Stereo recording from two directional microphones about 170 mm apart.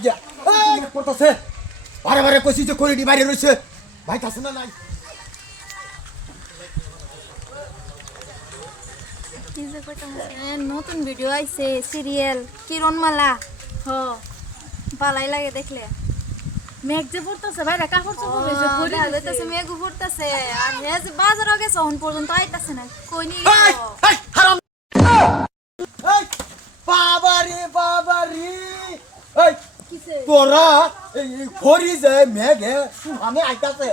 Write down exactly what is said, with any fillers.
করতেছে বারে বারে কইছি যে করিডি বাইরে রইছে ভাই কাছে না নাই কি যে কইতাম নতুন ভিডিও আইছে সিরিয়াল কিরণমালা হ ভালোই লাগে দেখলে মেঘ যে পড়তাছে ভাই কা করছ কইছে করি দিতেছে মেঘ পড়তাছে আর হে যে বাজারে গেছে অন পর্যন্ত আইতাছে না কই নি এই হারাম এই বাবা রে বাবা রে এই তোরা এই খড়ি যে মেঘে আমি আইতাছে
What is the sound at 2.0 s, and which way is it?
A man's voice, 20° left (ahead or behind).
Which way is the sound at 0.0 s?
20° left (ahead or behind).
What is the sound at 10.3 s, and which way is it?
Speech, 25° left (ahead or behind).